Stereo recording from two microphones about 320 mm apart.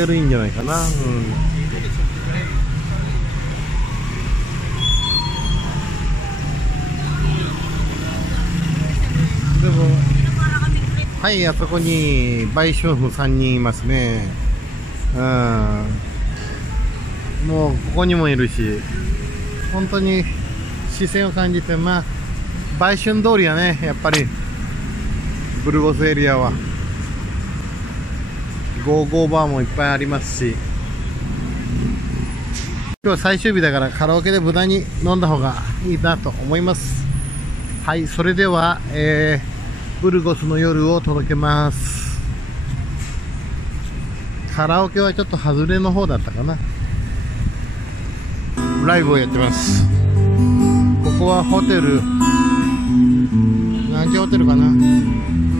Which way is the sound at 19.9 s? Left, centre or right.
Centre.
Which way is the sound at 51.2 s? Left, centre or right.
Centre.